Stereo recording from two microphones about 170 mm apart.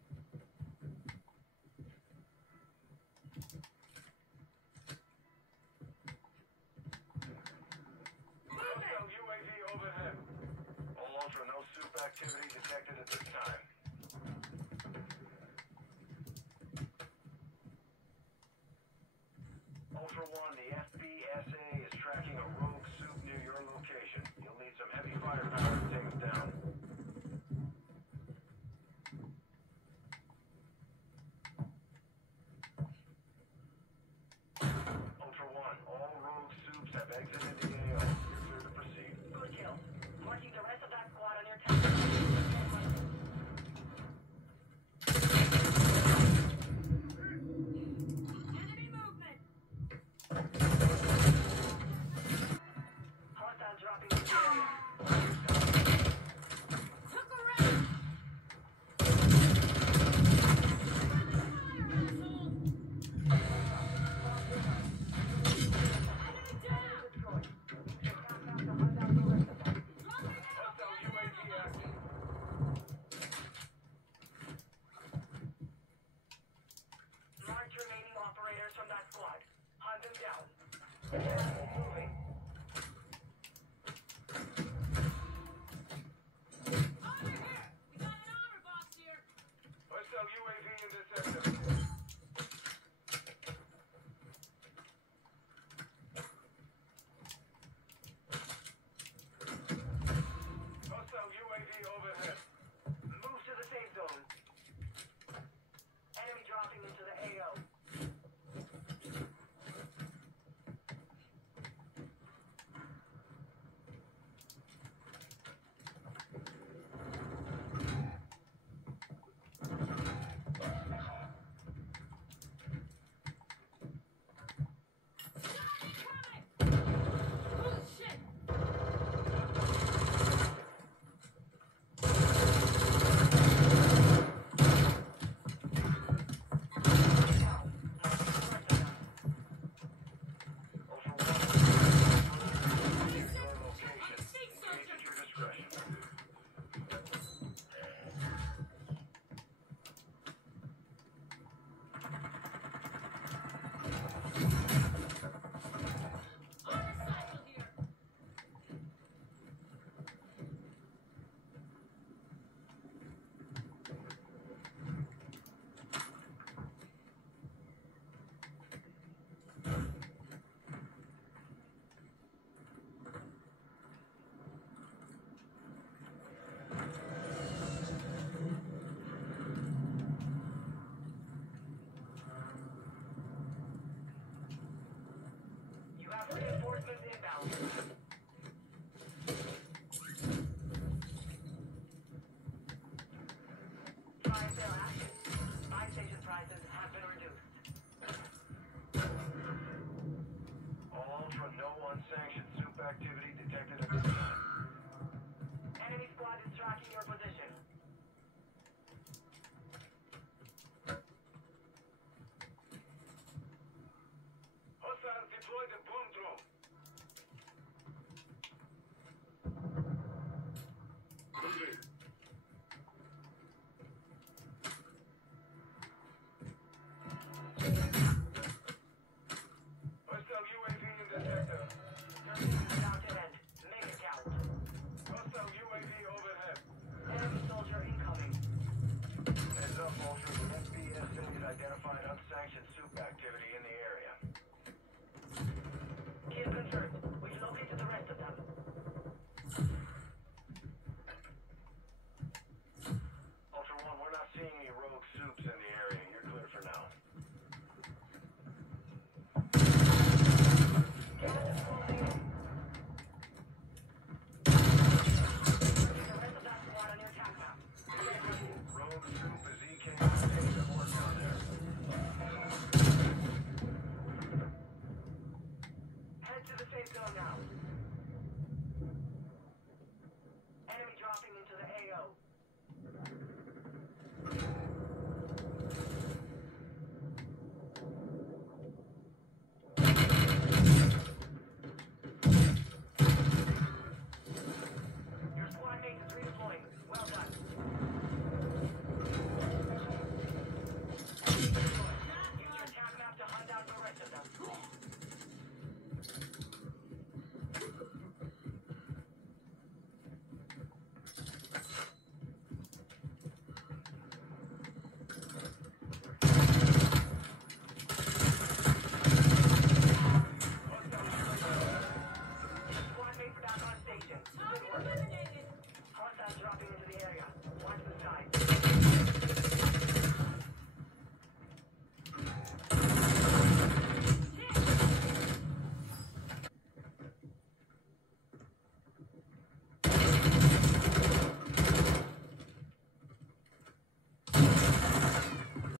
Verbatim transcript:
Activity detected at this time. Ultra One, the F B S A is tracking a rogue soup near your location. You'll need some heavy firepower to take them down. Ultra One, all rogue soups have exited the A O. You're clear to proceed. Good kill. Marking the rest of that squad on your task. You have reinforcements inbound. Fire sale action. Buy station prices have been reduced. All from no unsanctioned soup activity detected at this time. Enemy squad is tracking your position. Hostiles deployed a boom drone. Moving. Hostile U A V in the sector. Your mission is out to end. Make it count. Hostile U A V overhead. Enemy soldier incoming. Heads up, soldiers. The S B S has identified unsanctioned soup activity in the area. Kill confirmed. We've located the rest of them. Ultra One, we're not seeing any rogue soups in the area. You're clear for now. Rogue soup is E K taking work down there. Head to the safe zone now. Enemy dropping into the A O. Your squad mate is redeploying. Well done. Use your attack map to hunt out the rest of them. Squad mates back on station. Good work. Hostiles dropping into the area. Watch the side.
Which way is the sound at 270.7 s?
35° right (ahead or behind).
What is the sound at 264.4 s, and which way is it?
Beatboxing, 35° right (ahead or behind).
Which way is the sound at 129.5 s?
35° right (ahead or behind).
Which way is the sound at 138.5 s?
35° right (ahead or behind).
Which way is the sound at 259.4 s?
35° right (ahead or behind).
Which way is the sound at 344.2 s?
35° right (ahead or behind).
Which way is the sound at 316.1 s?
35° right (ahead or behind).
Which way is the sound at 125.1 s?
35° right (ahead or behind).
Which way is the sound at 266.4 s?
35° right (ahead or behind).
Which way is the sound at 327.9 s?
35° right (ahead or behind).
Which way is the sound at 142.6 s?
35° right (ahead or behind).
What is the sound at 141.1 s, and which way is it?
Sewing machine, 35° right (ahead or behind).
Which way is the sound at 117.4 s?
35° right (ahead or behind).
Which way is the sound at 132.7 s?
35° right (ahead or behind).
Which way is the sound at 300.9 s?
35° right (ahead or behind).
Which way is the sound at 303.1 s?
35° right (ahead or behind).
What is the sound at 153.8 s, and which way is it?
Music, 35° right (ahead or behind).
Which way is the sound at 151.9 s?
35° right (ahead or behind).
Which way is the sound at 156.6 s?
30° right (ahead or behind).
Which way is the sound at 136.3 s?
35° right (ahead or behind).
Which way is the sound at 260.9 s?
35° right (ahead or behind).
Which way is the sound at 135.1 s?
35° right (ahead or behind).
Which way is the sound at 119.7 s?
35° right (ahead or behind).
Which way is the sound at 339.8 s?
35° right (ahead or behind).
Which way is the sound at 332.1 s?
35° right (ahead or behind).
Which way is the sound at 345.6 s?
35° right (ahead or behind).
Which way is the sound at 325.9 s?
35° right (ahead or behind).